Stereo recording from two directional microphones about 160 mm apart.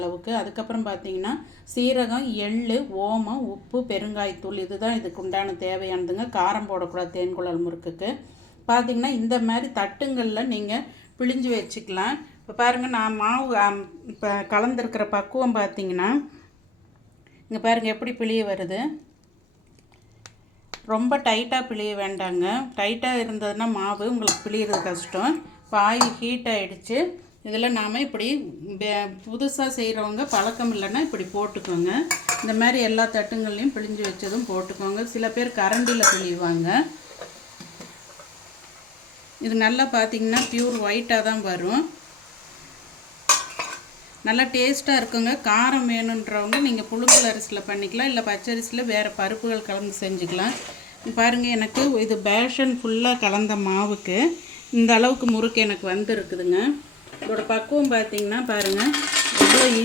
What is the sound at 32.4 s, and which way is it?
Stir, 55° left (ahead or behind).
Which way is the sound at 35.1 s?
55° left (ahead or behind).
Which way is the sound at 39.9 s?
75° left (ahead or behind).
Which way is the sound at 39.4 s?
75° left (ahead or behind).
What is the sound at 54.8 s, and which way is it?
Speech, 15° left (ahead or behind).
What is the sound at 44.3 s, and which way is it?
Speech, 70° left (ahead or behind).